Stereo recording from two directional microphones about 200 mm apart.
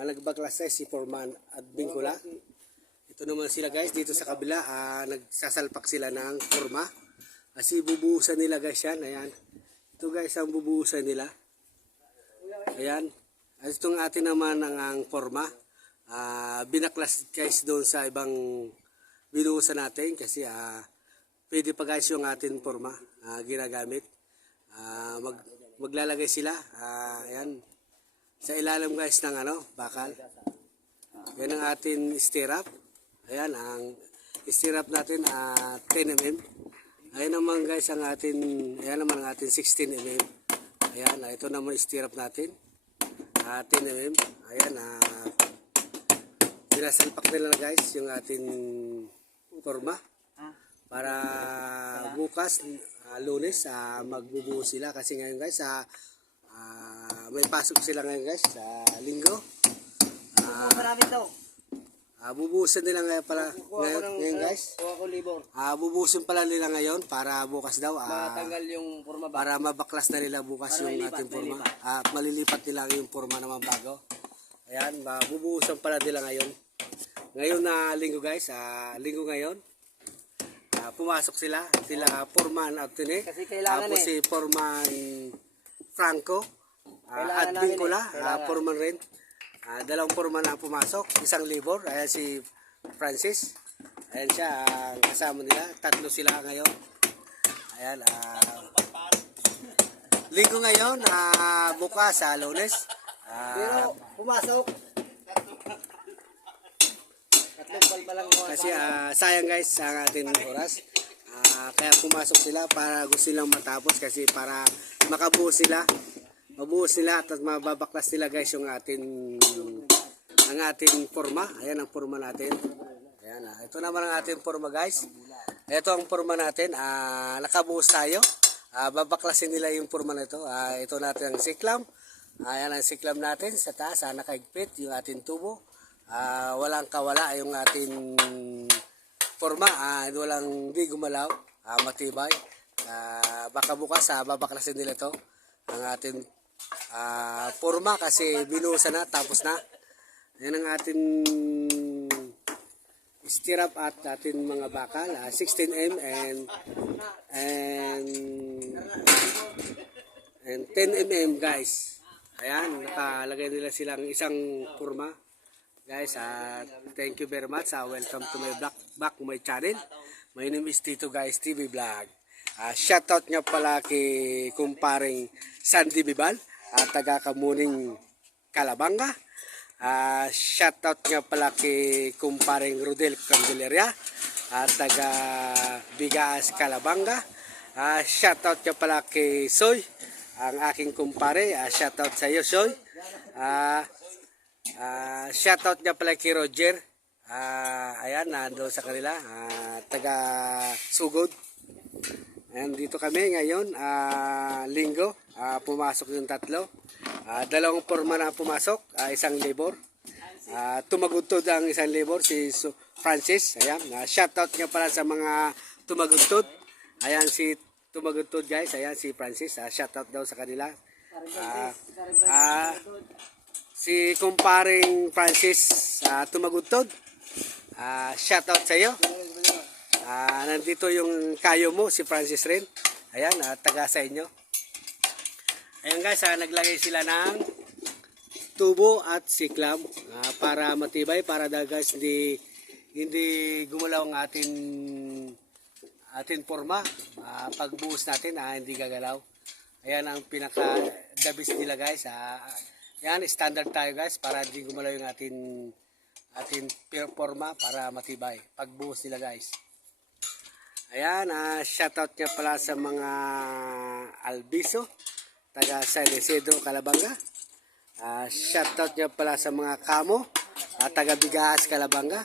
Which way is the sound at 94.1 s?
20° right (ahead or behind).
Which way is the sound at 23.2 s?
20° right (ahead or behind).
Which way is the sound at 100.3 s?
20° right (ahead or behind).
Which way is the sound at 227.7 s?
Centre (ahead or behind).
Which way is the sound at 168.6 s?
10° right (ahead or behind).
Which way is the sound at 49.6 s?
15° right (ahead or behind).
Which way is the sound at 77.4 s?
5° right (ahead or behind).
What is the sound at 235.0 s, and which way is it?
Stir, 35° right (ahead or behind).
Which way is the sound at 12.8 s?
10° right (ahead or behind).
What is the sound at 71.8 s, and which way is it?
Music, 20° right (ahead or behind).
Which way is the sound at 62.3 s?
20° right (ahead or behind).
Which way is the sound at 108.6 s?
20° right (ahead or behind).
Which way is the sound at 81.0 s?
10° right (ahead or behind).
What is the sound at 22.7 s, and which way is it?
A man's voice, 5° right (ahead or behind).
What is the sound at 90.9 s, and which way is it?
Speech, 10° right (ahead or behind).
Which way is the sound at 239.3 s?
15° right (ahead or behind).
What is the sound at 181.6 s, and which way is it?
Speech, 10° right (ahead or behind).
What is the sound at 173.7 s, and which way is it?
Speech, 5° right (ahead or behind).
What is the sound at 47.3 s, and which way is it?
Speech, 15° right (ahead or behind).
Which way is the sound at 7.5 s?
20° right (ahead or behind).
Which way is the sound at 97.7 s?
15° right (ahead or behind).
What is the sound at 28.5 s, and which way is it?
Speech, 20° right (ahead or behind).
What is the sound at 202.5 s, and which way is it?
Speech, 10° right (ahead or behind).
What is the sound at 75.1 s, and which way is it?
Speech, 10° right (ahead or behind).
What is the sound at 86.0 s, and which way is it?
Speech, 15° right (ahead or behind).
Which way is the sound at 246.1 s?
15° right (ahead or behind).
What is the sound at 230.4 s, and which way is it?
Speech, 10° right (ahead or behind).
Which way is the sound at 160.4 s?
10° right (ahead or behind).